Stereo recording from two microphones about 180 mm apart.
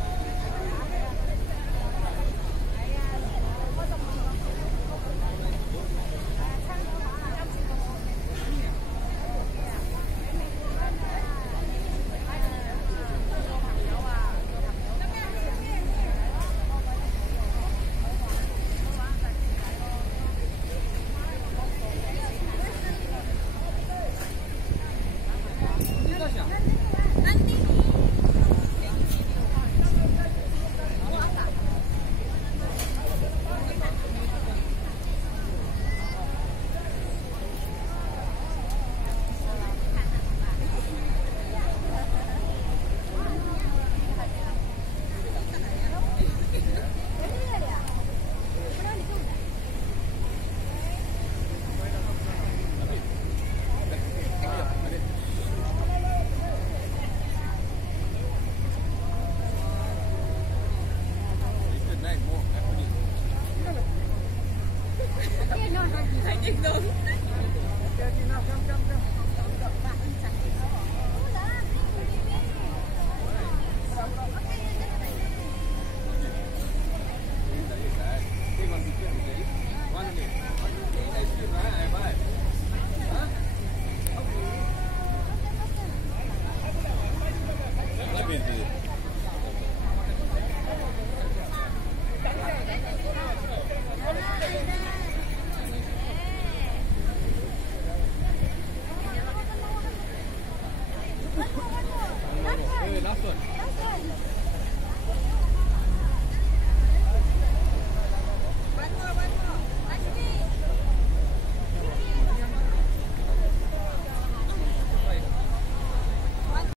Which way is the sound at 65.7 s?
60° left (ahead or behind).